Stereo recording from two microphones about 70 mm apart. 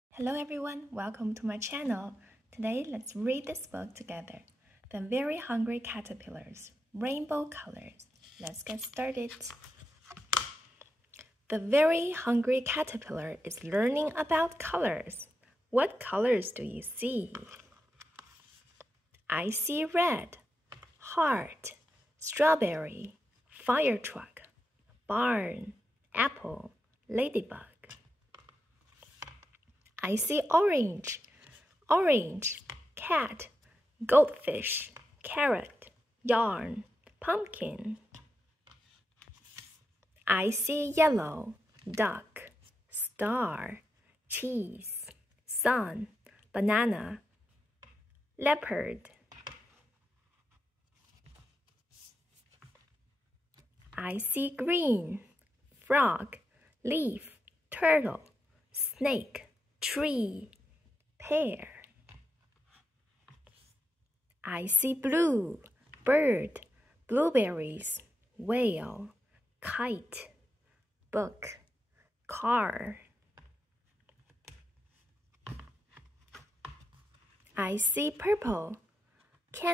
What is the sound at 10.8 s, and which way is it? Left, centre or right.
Speech, right.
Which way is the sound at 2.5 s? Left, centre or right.
Right.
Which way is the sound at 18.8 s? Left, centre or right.
Right.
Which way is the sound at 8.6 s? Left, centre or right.
Centre.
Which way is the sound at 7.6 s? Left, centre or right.
Right.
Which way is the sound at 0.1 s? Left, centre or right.
Right.